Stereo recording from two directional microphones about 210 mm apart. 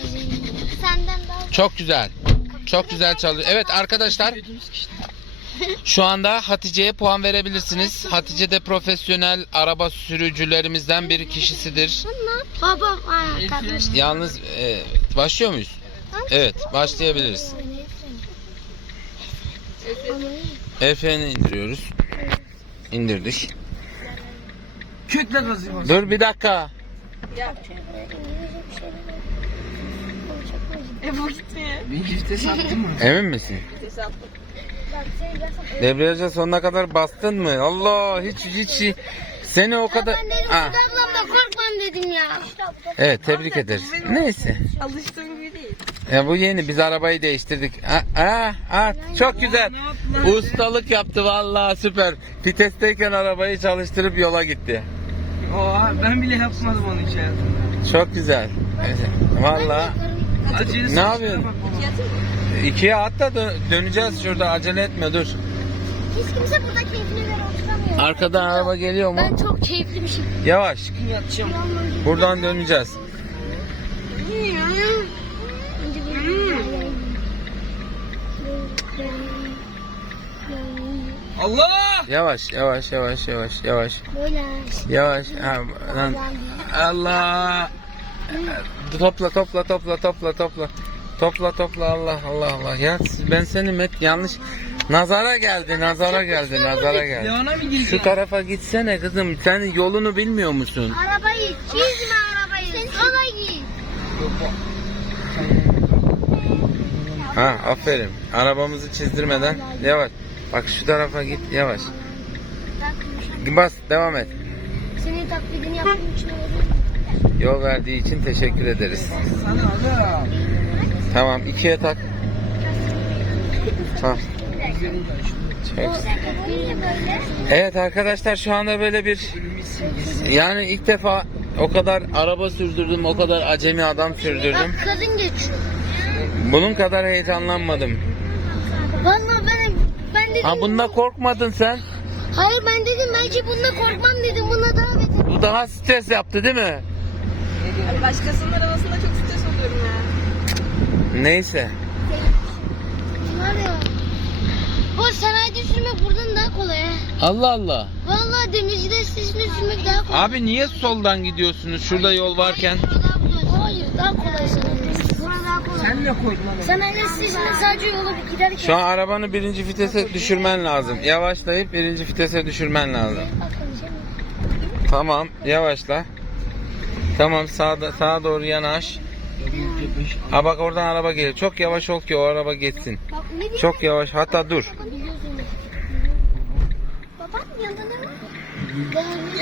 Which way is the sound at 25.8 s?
15° right (ahead or behind).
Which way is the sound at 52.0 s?
15° right (ahead or behind).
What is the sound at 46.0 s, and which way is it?
A man's voice, 10° right (ahead or behind).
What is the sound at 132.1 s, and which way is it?
Speech, 30° right (ahead or behind).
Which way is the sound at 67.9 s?
35° right (ahead or behind).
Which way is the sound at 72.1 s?
15° right (ahead or behind).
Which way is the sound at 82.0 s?
15° right (ahead or behind).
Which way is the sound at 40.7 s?
50° right (ahead or behind).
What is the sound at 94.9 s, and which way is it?
Speech, 10° right (ahead or behind).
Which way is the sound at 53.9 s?
15° right (ahead or behind).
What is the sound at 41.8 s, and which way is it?
A child's voice, 45° right (ahead or behind).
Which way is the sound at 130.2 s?
10° right (ahead or behind).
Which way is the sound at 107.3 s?
15° right (ahead or behind).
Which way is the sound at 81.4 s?
50° right (ahead or behind).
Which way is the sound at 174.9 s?
Centre (ahead or behind).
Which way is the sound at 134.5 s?
50° right (ahead or behind).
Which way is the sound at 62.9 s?
Centre (ahead or behind).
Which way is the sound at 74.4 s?
45° right (ahead or behind).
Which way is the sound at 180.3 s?
5° right (ahead or behind).